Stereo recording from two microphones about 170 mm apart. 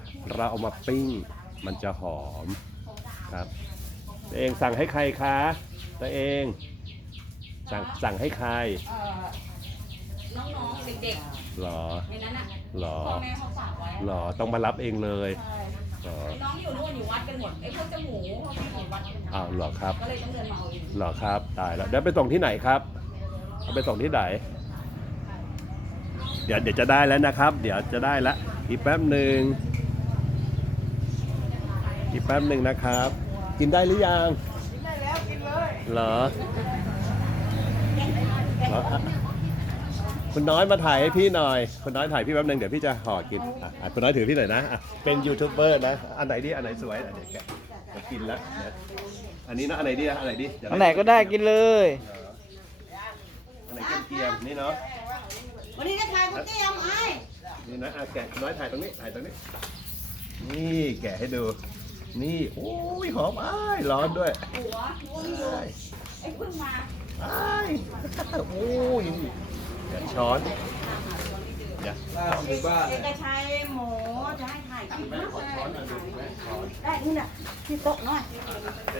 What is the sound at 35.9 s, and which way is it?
Speech, centre (ahead or behind).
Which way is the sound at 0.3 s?
10° left (ahead or behind).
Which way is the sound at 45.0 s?
25° left (ahead or behind).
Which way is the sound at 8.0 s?
5° right (ahead or behind).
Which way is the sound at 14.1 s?
Centre (ahead or behind).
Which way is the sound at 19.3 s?
5° left (ahead or behind).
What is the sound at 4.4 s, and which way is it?
Speech, centre (ahead or behind).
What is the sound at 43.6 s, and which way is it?
Speech, 25° left (ahead or behind).